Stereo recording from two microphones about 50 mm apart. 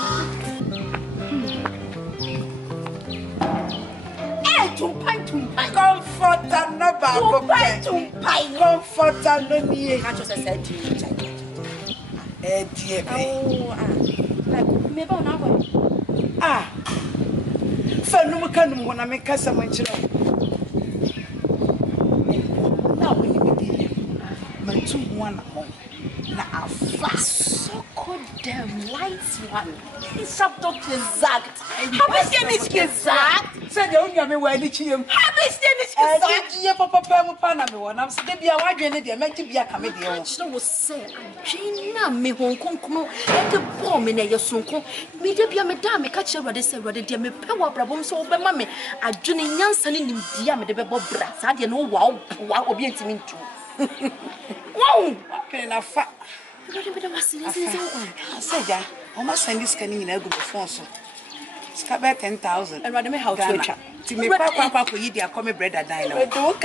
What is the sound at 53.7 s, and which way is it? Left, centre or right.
Speech, centre.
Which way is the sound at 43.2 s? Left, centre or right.
Left.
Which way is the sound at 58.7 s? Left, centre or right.
Centre.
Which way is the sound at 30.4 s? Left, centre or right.
Centre.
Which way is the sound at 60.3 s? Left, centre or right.
Left.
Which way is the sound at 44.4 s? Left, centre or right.
Centre.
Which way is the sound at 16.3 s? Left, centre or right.
Centre.